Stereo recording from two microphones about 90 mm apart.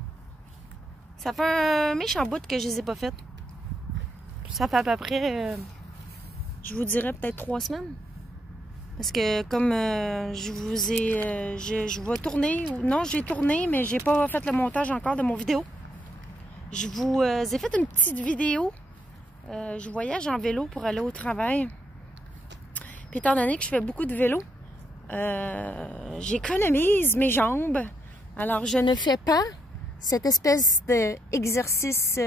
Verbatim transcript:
Ça fait un méchant bout que je les ai pas faites. Ça fait à peu près, euh, je vous dirais peut-être trois semaines. Parce que comme euh, je vous ai, euh, je, je vais tourner, non j'ai tourné mais j'ai pas fait le montage encore de mon vidéo. Je vous euh, ai fait une petite vidéo, euh, je voyage en vélo pour aller au travail. Puis étant donné que je fais beaucoup de vélo, euh, j'économise mes jambes. Alors je ne fais pas cette espèce d'exercice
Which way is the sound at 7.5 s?
Centre (ahead or behind).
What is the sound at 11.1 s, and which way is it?
Speech, 15° left (ahead or behind).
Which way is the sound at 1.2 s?
5° left (ahead or behind).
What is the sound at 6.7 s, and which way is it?
Speech, 20° left (ahead or behind).